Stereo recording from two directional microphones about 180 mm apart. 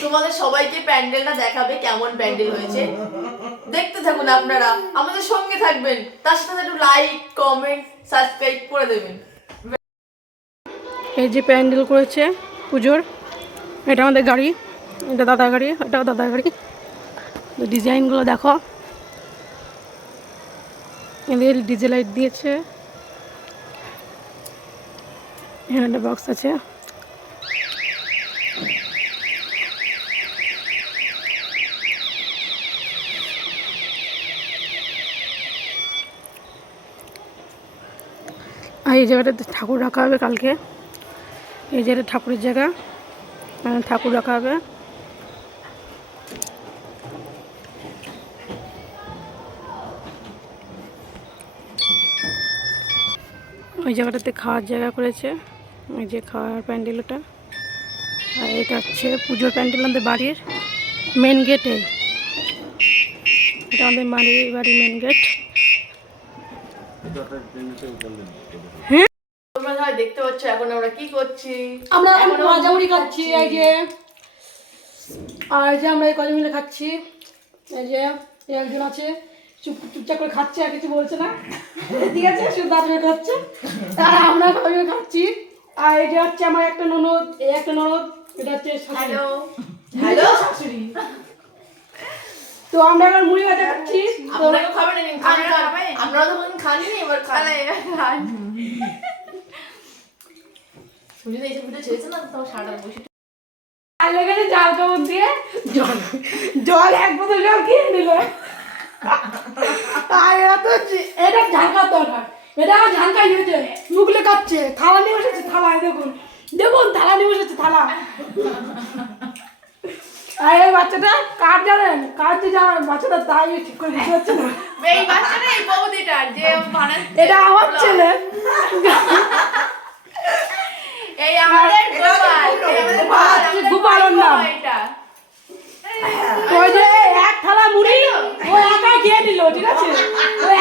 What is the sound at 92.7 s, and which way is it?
Speech, 20° right (ahead or behind).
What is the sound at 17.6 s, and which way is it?
Speech, centre (ahead or behind).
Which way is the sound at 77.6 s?
30° right (ahead or behind).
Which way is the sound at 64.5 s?
10° left (ahead or behind).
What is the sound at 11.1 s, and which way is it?
Speech, centre (ahead or behind).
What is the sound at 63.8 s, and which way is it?
Speech, 15° right (ahead or behind).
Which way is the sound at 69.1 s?
Centre (ahead or behind).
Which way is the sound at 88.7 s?
35° right (ahead or behind).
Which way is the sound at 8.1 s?
15° left (ahead or behind).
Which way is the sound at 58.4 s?
5° left (ahead or behind).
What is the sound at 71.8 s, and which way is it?
A woman's voice, 25° right (ahead or behind).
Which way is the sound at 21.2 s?
Centre (ahead or behind).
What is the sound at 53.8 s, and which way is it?
Speech, 5° right (ahead or behind).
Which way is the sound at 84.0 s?
15° right (ahead or behind).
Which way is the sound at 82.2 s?
35° right (ahead or behind).